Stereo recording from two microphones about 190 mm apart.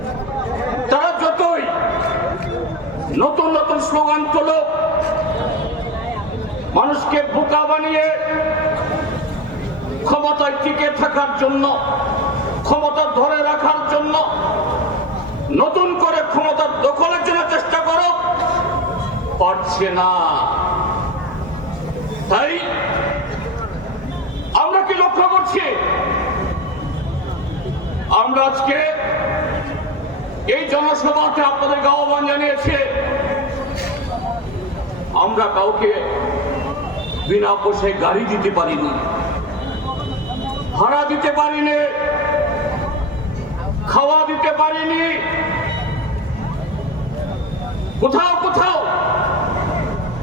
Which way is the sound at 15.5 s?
55° left (ahead or behind).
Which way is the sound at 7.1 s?
50° left (ahead or behind).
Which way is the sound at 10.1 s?
55° left (ahead or behind).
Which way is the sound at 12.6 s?
55° left (ahead or behind).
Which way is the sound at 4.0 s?
50° left (ahead or behind).